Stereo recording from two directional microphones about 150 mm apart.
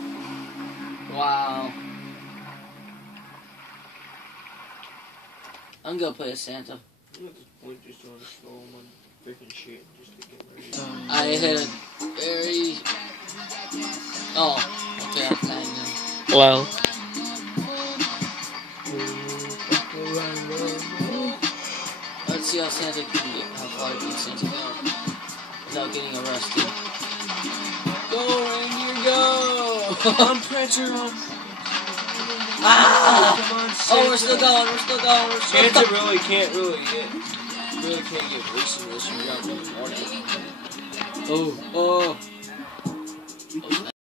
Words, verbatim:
Wow. I'm gonna play as Santa. I'm at this point just doing a slow one freaking shit just to get ready. Um, I had a very... Oh, okay, I'm playing now. Well. Let's see how Santa can get, how far can Santa go without getting arrested. Go, reindeer, go! I'm Prancer on. Ah! Come on, Santa. Oh, we're still going, we're still going, we're still going. Santa really can't really get, really can't get loose in this. You're not doing morning. Oh, oh.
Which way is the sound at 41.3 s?
30° left (ahead or behind).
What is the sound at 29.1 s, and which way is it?
Speech, 30° left (ahead or behind).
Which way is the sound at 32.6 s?
30° left (ahead or behind).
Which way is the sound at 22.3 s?
30° left (ahead or behind).